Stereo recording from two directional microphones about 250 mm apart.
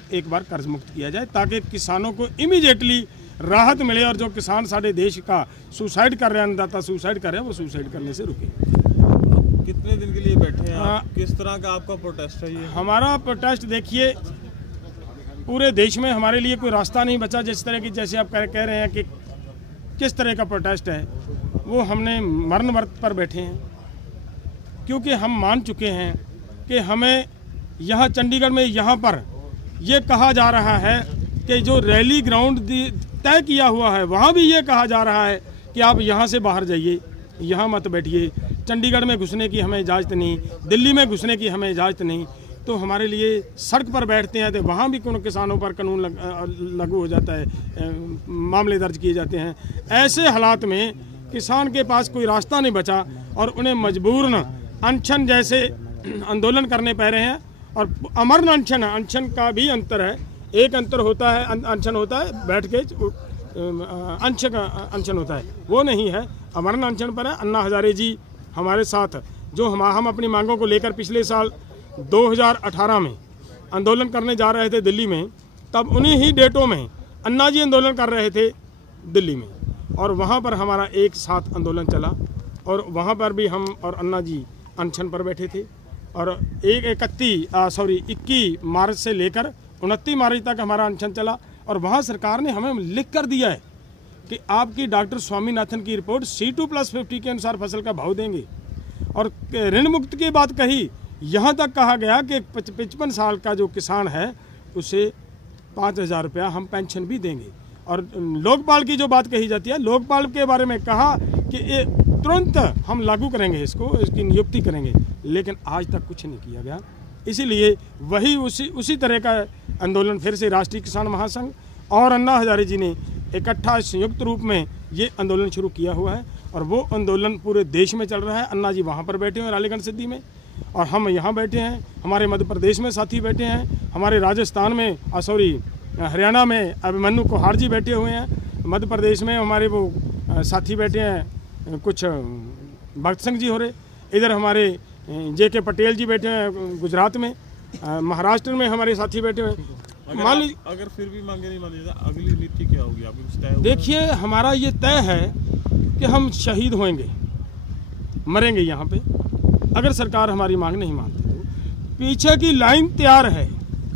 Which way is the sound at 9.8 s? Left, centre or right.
Left.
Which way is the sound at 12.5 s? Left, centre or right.
Centre.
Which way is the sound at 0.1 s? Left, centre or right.
Left.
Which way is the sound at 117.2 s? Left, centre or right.
Centre.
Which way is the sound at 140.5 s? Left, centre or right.
Centre.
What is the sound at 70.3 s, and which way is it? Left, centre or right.
A man's voice, centre.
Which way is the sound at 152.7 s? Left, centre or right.
Left.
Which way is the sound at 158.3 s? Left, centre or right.
Centre.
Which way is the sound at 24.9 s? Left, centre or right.
Left.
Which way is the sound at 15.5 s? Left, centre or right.
Centre.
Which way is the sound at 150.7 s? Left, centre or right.
Left.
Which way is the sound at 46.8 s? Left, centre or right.
Centre.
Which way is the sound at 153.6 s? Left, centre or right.
Centre.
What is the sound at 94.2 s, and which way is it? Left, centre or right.
A man's voice, centre.